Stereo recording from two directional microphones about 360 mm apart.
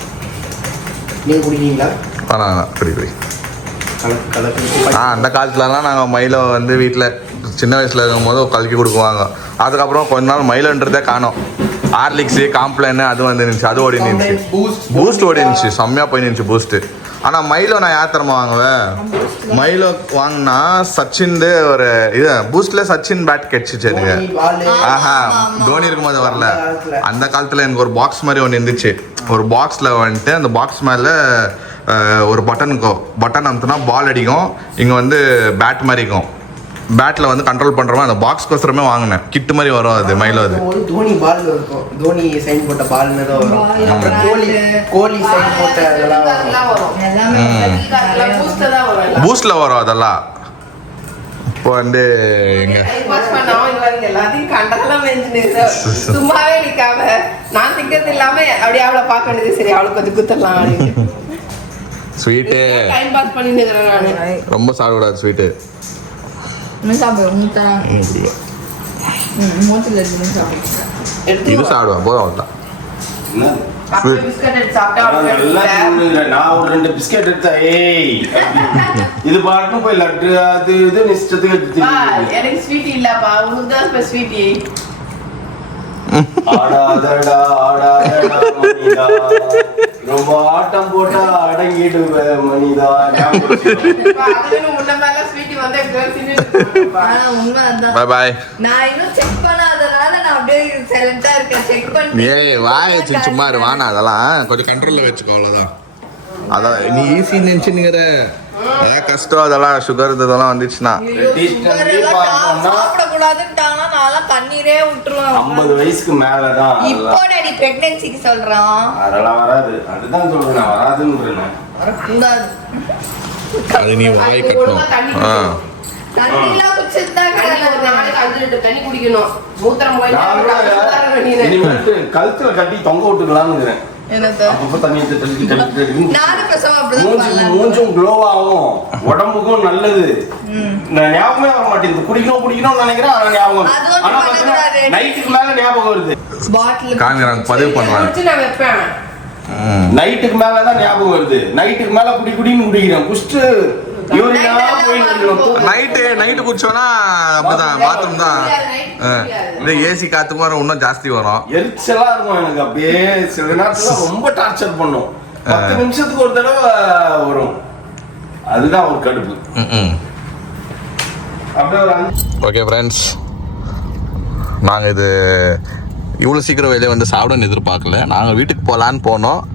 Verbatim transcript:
நீங்கள் குடிக்கிறீங்களா? வேணாம் குடி குடி. ஆ அந்த காலத்துலலாம் நாங்கள் மயிலம் வந்து வீட்டில் சின்ன வயசில் இருக்கும்போது கலக்கி கொடுக்குவாங்க. அதுக்கப்புறம் கொஞ்ச நாள் மயிலன்றதே காணோம். ஹார்லிக்ஸு காம்ப்ளைனு அது வந்து இருந்துச்சு, அது ஓடி இருந்துச்சு. பூஸ்ட் ஓடி இருந்துச்சு, செம்மையாக போய் இருந்துச்சு பூஸ்ட்டு. ஆனால் மயிலோ நான் யாத்திரமா வாங்குவேன். மயிலோ வாங்கினா சச்சின் ஒரு இது பூஸ்ட்ல சச்சின் பேட் கிடைச்சிச்சு எனக்கு. ஆஹா தோனி இருக்கும்போது வரல. அந்த காலத்தில் எனக்கு ஒரு பாக்ஸ் மாதிரி ஒன்று இருந்துச்சு. ஒரு பாக்ஸில் வந்துட்டு அந்த பாக்ஸ் மேலே ஒரு பட்டனுக்கும் பட்டன் அமுத்துனா பால் அடிக்கும். இங்கே வந்து பேட் மாதிரி இருக்கும். பேட்டில் வந்து கண்ட்ரோல் பண்ணுறோம். அந்த பாக்ஸ் கோசரமே வாங்கினேன். கிட்டு மாதிரி வரும் அது மயிலோ. அது தோனி பால் இருக்கும். தோனி சைன் போட்ட பால் வரும். கோலி கோலி சைன் போட்ட அதெல்லாம் வரும். பூஸ்ட்ல வரும் அதெல்லாம். இப்போ வந்து எங்க எல்லாத்தையும் கண்டதெல்லாம் சும்மாவே நிற்காம நான் திக்கிறது இல்லாம அப்படியே அவளை பார்க்க வேண்டியது. சரி அவளை கொஞ்சம் குத்தரலாம் அப்படின்னு ஸ்வீட்டு டைம் பாஸ் பண்ணிட்டு இருக்கிறேன். நான் ரொம்ப சாப்பிடக்கூடாது ஸ்வீட்டு. இது சாப்பிடுவேன் போதும் அவ்வளோதான். நான் ஒரு ரெண்டு பிஸ்கெட் எடுத்தா ஏய் இது பாட்டும் போய் லட்டு அது இது நிஷ்டத்துக்கு எடுத்து எனக்கு ஸ்வீட் இல்லப்பா உனக்கு தான் ஸ்வீட். ஆடாதடா ஆடாதடா மனிதா ரொம்ப ஆட்டம் போட்டா அடங்கிடுவே மனிதா. By by. நான் இன்னும் செக் பண்ணாதனால நான் அப்படியே சைலண்டா இருக்கேன். செக் பண்ணி ஏய் வாய் வச்சு சும்மா இரு. வானா அதெல்லாம் கொஞ்சம் கண்ட்ரோல்ல வெச்சுக்கோ அவ்வளவுதான். அதான் நீ ஈஸி நினைச்சுங்கற ஏன் கஷ்டம். அதெல்லாம் சுகர் இதெல்லாம் வந்துச்சுன்னா சாப்பிட கூடாதுன்ட்டாங்கன்னா நான் தண்ணீரே விட்டுருவேன். ஐம்பது வயசுக்கு மேலதான் இப்போ நான் பிரெக்னன்சிக்கு சொல்றேன். அதெல்லாம் வராது. அதுதான் சொல்றேன் நான் வராதுன்றேன். வரக்கூடாது. அது நீ வாய் கட்டணும். ஆ தண்ணிலாம் குடிச்சதா கடல ஒரு நாளைக்கு அஞ்சு லிட்டர் தண்ணி குடிக்கணும். மூத்திரம் போய் கழுத்துல கட்டி தொங்க விட்டுக்கலாம்ங்கறேன். என்னது அப்ப தண்ணி தண்ணி தண்ணி நானே பிரசவம் அப்படிதான் மூஞ்சும் க்ளோ ஆகும். உடம்புக்கும் நல்லது. நான் ஞாபகமே வர மாட்டேங்குது. குடிக்கணும் குடிக்கணும்னு நினைக்கிறேன். ஆனா ஞாபகம் ஆனா நைட்டுக்கு மேல ஞாபகம் வருது. பாட்டில் காங்கறாங்க பதிவு பண்ணுவாங்க. குடிச்சு நான் வைப்பேன். நைட்டுக்கு மேல தான் ஞாபகம் வருது. நைட்டுக்கு மேல குடி குடின்னு குடிக்கிறேன். குடிச்சு யூரினா போய் நைட் நைட் குடிச்சோனா அப்பதான் பாத்ரூம் தான் இந்த ஏசி காத்து மாதிரி இன்னும் ஜாஸ்தி வரும். எரிச்சலா இருக்கும் எனக்கு. அப்படியே சில நேரத்துல ரொம்ப டார்ச்சர் பண்ணும். பத்து நிமிஷத்துக்கு ஒரு தடவை வரும். அதுதான் ஒரு கடுப்பு. ஓகே ஃப்ரெண்ட்ஸ், நாங்கள் இது இவ்வளோ சீக்கிரம் வெளியே வந்து சாப்பிடணும்னு எதிர்பார்க்கல. நாங்கள் வீட்டுக்கு போகலான்னு போனோம்.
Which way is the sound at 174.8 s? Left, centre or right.
Centre.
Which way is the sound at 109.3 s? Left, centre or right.
Centre.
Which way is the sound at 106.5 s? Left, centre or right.
Centre.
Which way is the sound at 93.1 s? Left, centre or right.
Centre.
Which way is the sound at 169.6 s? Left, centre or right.
Centre.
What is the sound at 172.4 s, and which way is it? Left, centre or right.
Speech, centre.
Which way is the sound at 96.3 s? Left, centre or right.
Centre.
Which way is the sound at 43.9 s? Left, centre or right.
Centre.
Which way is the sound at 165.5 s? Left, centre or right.
Centre.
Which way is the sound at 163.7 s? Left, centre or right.
Centre.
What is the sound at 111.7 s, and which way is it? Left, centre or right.
Speech, right.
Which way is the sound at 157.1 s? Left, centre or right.
Centre.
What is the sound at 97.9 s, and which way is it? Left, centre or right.
Speech, centre.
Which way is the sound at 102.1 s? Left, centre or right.
Centre.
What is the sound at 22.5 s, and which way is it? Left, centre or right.
A man's voice, centre.